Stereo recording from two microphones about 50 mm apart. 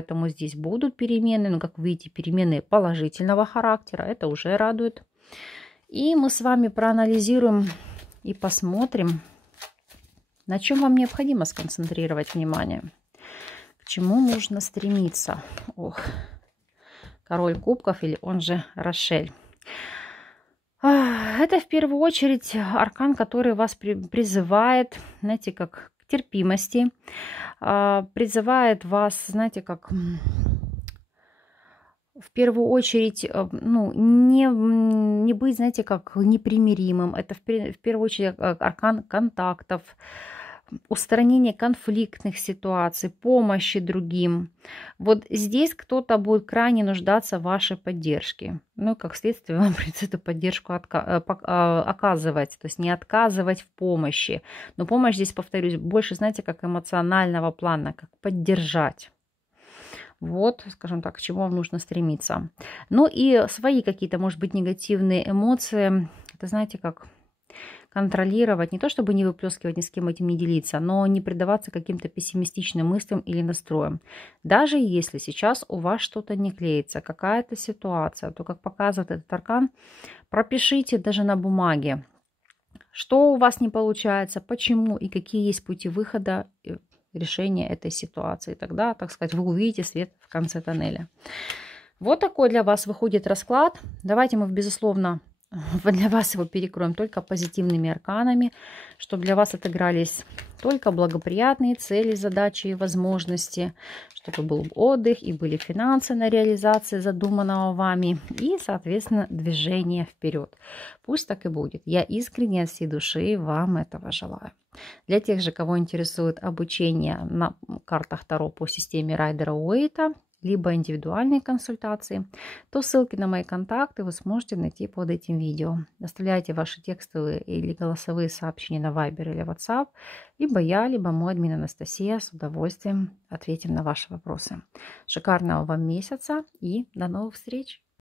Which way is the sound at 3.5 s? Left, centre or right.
Left.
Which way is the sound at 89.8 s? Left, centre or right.
Left.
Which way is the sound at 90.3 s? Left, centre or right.
Centre.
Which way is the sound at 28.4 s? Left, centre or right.
Left.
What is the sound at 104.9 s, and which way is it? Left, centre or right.
Speech, left.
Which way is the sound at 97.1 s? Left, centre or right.
Centre.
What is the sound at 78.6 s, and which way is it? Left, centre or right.
Speech, left.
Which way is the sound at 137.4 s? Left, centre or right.
Centre.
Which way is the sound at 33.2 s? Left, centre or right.
Left.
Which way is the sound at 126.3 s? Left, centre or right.
Centre.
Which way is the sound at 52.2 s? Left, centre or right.
Left.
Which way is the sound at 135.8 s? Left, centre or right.
Left.